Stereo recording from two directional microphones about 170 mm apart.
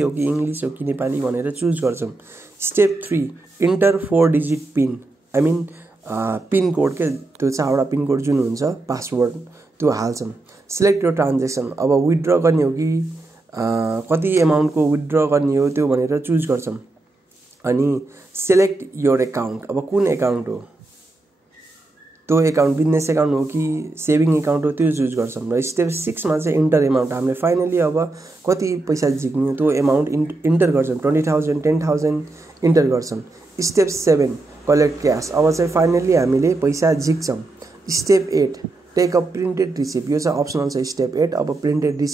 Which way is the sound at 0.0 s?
10° right (ahead or behind).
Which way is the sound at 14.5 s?
Centre (ahead or behind).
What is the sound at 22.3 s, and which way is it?
Speech, 15° right (ahead or behind).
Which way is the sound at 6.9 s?
15° right (ahead or behind).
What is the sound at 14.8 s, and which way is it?
Speech, 15° right (ahead or behind).